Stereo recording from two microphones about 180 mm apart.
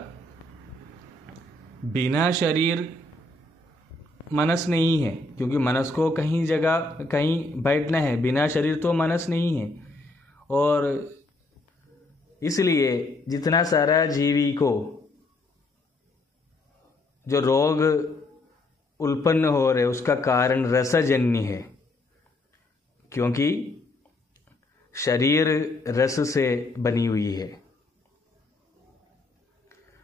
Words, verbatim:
बिना शरीर मनस नहीं है, क्योंकि मनस को कहीं जगह कहीं बैठना है, बिना शरीर तो मनस नहीं है। और इसलिए जितना सारा जीवी को जो रोग उत्पन्न हो रहे उसका कारण रसजन्य है, क्योंकि शरीर रस से बनी हुई है।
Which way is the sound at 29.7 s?
15° left (ahead or behind).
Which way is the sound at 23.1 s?
15° left (ahead or behind).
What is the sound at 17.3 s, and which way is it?
A man's voice, 15° left (ahead or behind).